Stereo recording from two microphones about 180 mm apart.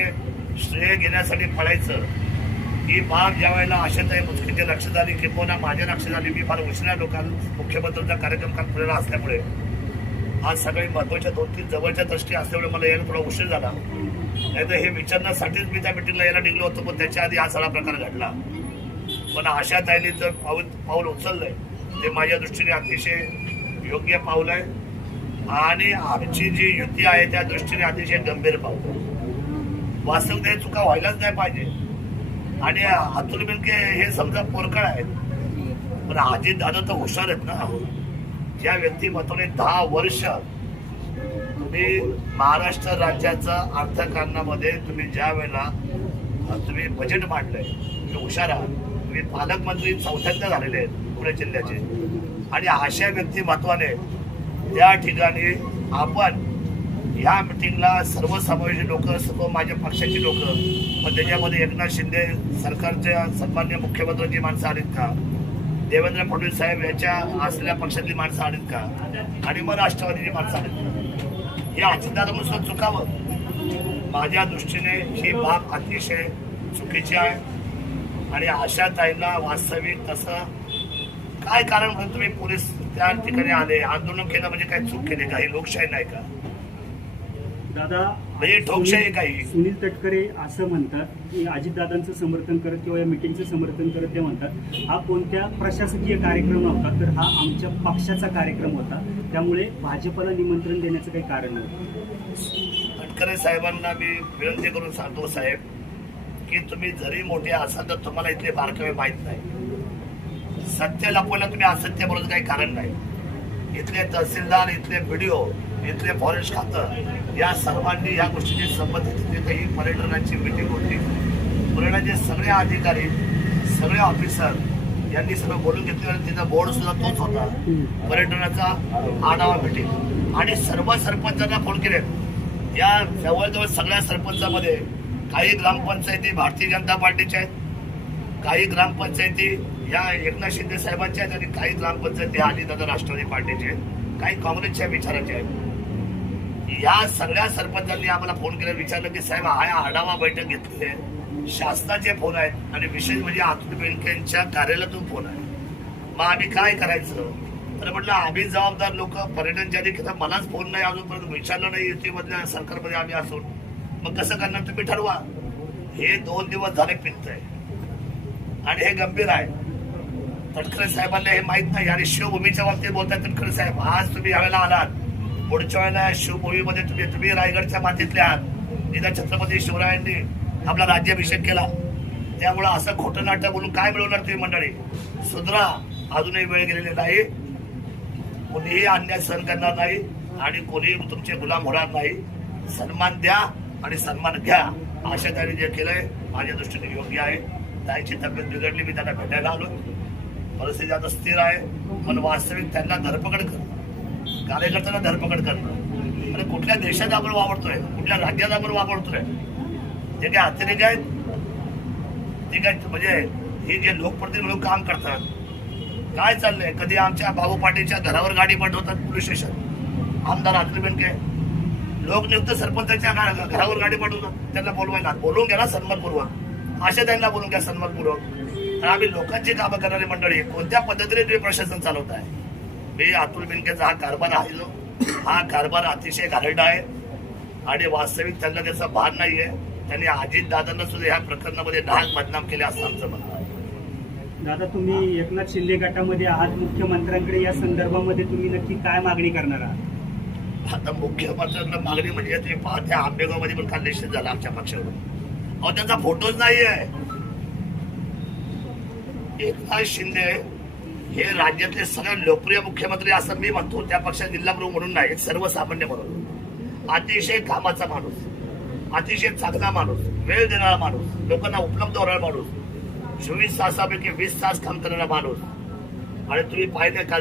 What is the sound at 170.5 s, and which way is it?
Speech, 10° right (ahead or behind).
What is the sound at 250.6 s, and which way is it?
Speech, 5° right (ahead or behind).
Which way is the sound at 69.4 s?
10° right (ahead or behind).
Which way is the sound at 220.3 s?
25° right (ahead or behind).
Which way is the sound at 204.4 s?
15° right (ahead or behind).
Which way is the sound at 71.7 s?
10° right (ahead or behind).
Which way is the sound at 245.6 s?
80° right.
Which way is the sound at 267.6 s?
5° right (ahead or behind).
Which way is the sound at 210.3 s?
15° right (ahead or behind).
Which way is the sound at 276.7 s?
10° right (ahead or behind).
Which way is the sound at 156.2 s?
10° right (ahead or behind).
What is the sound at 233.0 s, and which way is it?
Speech, 15° right (ahead or behind).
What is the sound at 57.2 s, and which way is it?
Speech, centre (ahead or behind).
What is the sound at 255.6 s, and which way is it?
A man's voice, 10° right (ahead or behind).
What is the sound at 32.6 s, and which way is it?
A man's voice, 10° right (ahead or behind).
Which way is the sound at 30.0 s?
10° right (ahead or behind).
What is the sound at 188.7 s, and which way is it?
A man's voice, 10° right (ahead or behind).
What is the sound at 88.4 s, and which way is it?
Speech, 10° right (ahead or behind).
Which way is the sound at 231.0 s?
15° right (ahead or behind).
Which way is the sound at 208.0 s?
10° right (ahead or behind).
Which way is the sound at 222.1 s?
15° right (ahead or behind).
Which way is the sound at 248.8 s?
70° right (ahead or behind).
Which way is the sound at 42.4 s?
10° right (ahead or behind).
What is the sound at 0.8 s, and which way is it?
Speech, 10° right (ahead or behind).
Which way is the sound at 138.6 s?
5° right (ahead or behind).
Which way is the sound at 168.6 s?
10° right (ahead or behind).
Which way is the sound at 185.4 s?
10° right (ahead or behind).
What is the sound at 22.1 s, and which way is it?
Speech, 10° right (ahead or behind).